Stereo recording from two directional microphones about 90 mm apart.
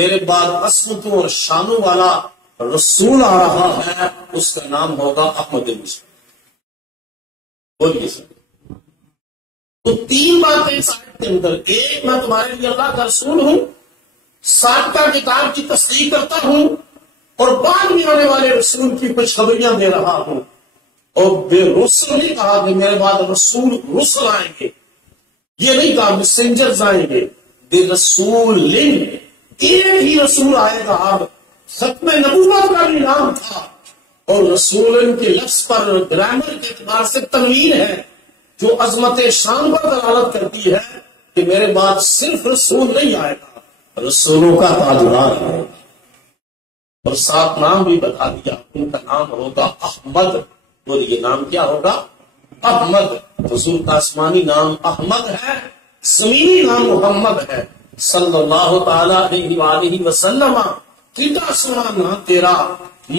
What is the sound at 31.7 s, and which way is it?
A man's voice, 40° left (ahead or behind).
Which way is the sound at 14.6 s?
40° left (ahead or behind).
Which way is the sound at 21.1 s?
35° left (ahead or behind).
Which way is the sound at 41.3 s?
40° left (ahead or behind).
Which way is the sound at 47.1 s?
40° left (ahead or behind).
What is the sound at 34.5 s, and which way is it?
A man's voice, 40° left (ahead or behind).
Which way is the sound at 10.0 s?
40° left (ahead or behind).